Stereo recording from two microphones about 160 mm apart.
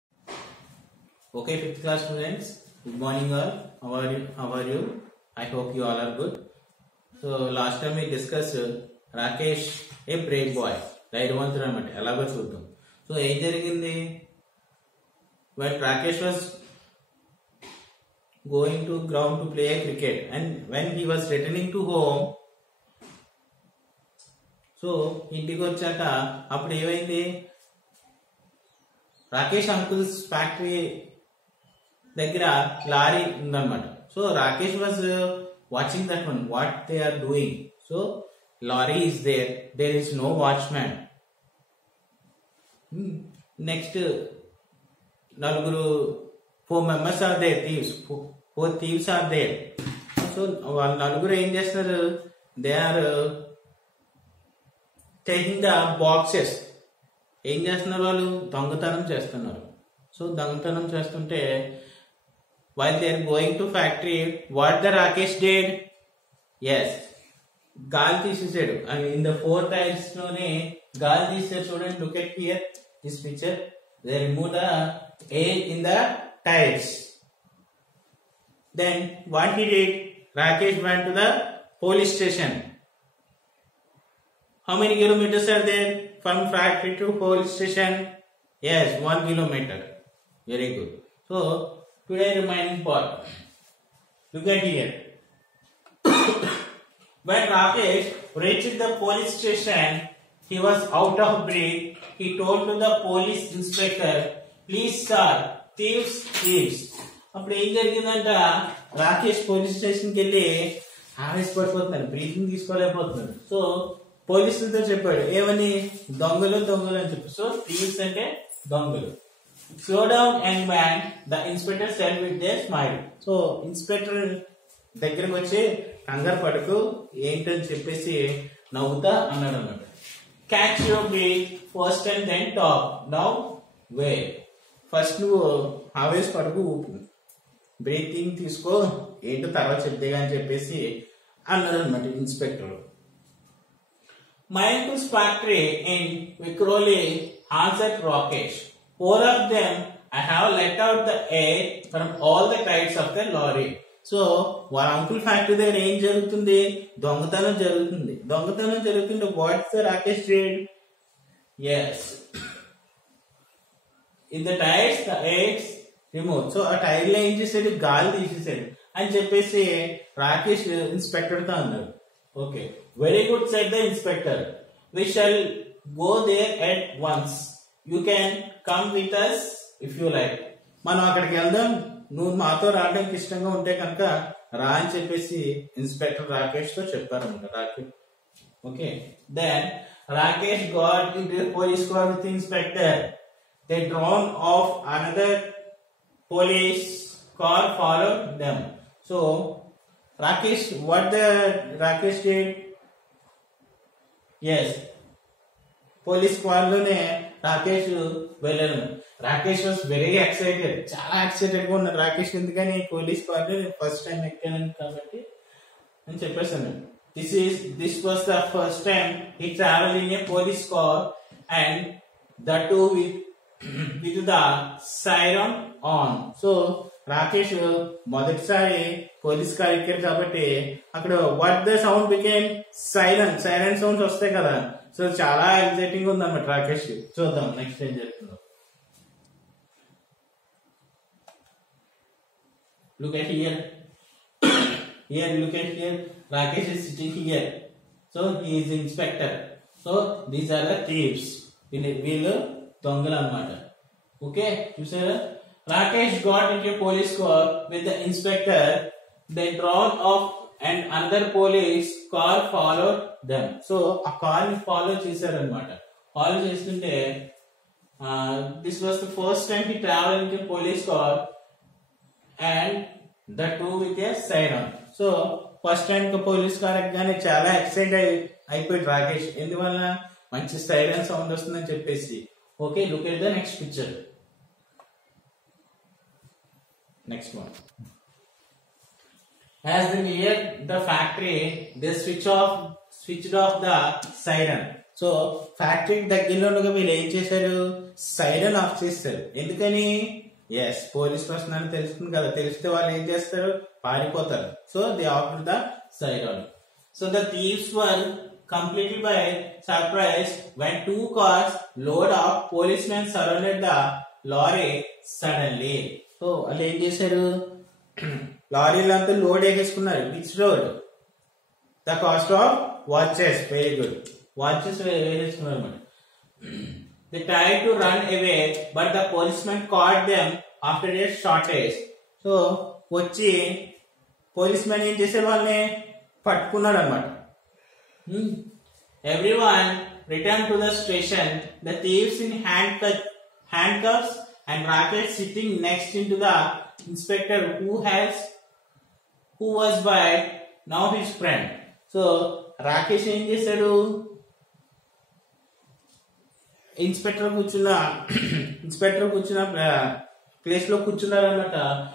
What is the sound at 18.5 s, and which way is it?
A man's voice, 10° left (ahead or behind).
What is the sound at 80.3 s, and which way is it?
A man's voice, centre (ahead or behind).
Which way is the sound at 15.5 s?
15° left (ahead or behind).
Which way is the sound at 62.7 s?
5° left (ahead or behind).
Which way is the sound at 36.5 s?
20° left (ahead or behind).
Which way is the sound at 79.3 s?
15° left (ahead or behind).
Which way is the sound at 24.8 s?
10° left (ahead or behind).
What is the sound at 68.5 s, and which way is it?
A man's voice, 5° left (ahead or behind).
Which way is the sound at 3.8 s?
15° left (ahead or behind).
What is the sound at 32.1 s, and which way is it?
Speech, 10° left (ahead or behind).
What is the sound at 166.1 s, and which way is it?
A man's voice, 25° left (ahead or behind).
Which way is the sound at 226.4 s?
25° left (ahead or behind).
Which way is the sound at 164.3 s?
15° left (ahead or behind).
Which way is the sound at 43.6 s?
10° left (ahead or behind).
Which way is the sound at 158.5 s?
15° left (ahead or behind).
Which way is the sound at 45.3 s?
10° left (ahead or behind).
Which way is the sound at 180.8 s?
25° left (ahead or behind).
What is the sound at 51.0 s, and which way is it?
Speech, 10° left (ahead or behind).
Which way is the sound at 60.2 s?
5° left (ahead or behind).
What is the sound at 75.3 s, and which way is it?
Mantra, 15° left (ahead or behind).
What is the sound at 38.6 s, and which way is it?
Speech, 10° left (ahead or behind).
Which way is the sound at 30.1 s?
20° left (ahead or behind).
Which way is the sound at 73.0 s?
20° left (ahead or behind).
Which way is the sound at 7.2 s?
15° left (ahead or behind).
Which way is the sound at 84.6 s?
Centre (ahead or behind).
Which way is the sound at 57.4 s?
5° left (ahead or behind).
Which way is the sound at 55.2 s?
15° left (ahead or behind).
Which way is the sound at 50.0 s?
10° left (ahead or behind).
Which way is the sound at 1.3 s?
25° left (ahead or behind).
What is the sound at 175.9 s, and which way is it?
A man's voice, 15° left (ahead or behind).